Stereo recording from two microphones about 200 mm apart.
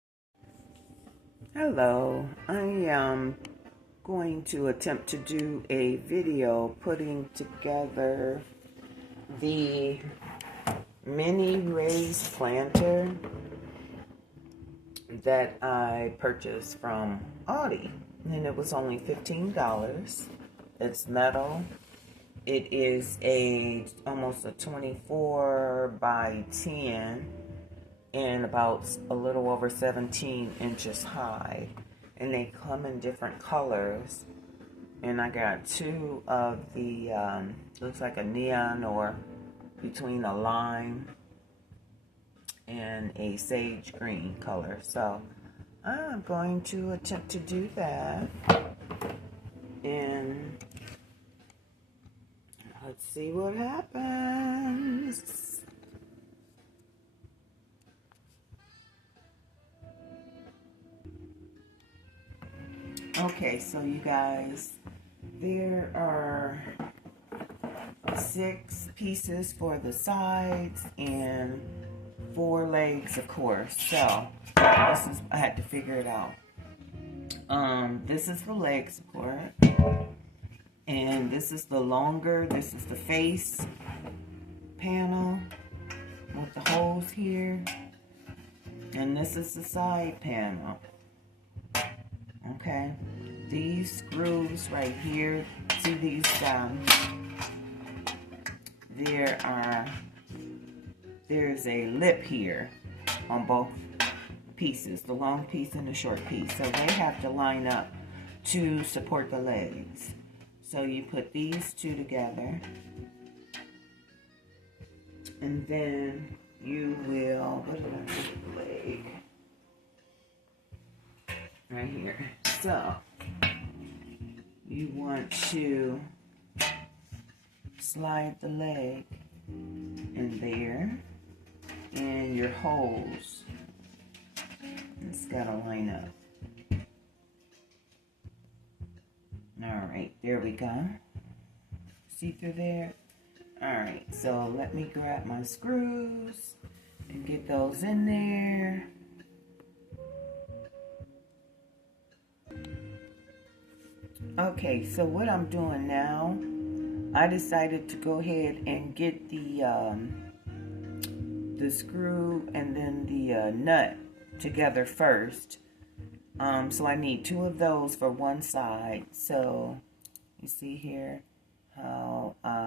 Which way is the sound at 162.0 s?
40° right (ahead or behind).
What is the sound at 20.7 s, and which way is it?
Speech, 15° right (ahead or behind).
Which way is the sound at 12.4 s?
20° right (ahead or behind).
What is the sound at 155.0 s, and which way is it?
A woman's voice, 30° right (ahead or behind).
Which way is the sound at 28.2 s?
20° right (ahead or behind).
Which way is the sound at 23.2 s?
15° right (ahead or behind).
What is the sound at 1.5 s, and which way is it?
Speech, 10° right (ahead or behind).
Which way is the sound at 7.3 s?
20° right (ahead or behind).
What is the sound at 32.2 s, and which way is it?
Speech, 15° right (ahead or behind).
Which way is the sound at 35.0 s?
10° right (ahead or behind).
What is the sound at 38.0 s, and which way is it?
Speech, 15° right (ahead or behind).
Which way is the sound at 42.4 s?
10° right (ahead or behind).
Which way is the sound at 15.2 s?
15° right (ahead or behind).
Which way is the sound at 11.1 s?
15° right (ahead or behind).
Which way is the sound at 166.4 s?
35° right (ahead or behind).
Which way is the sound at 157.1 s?
40° right (ahead or behind).